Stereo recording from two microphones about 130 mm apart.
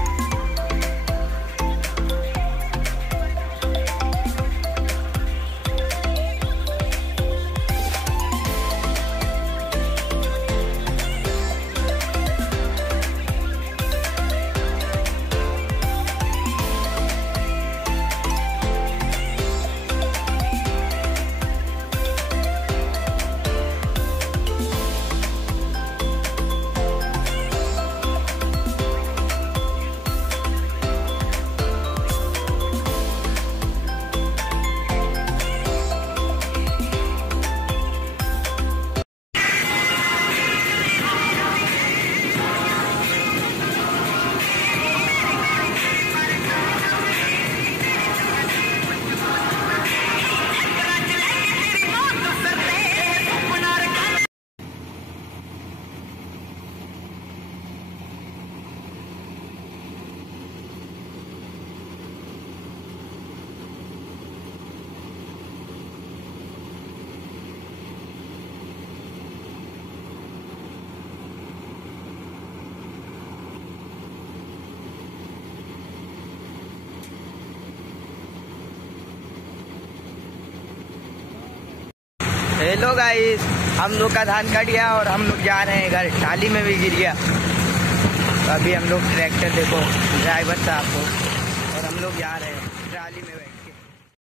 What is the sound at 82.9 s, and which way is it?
Speech, centre (ahead or behind).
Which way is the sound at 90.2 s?
Centre (ahead or behind).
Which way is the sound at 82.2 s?
15° left (ahead or behind).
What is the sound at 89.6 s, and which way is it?
Speech, 15° left (ahead or behind).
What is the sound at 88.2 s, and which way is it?
Vehicle, 20° left (ahead or behind).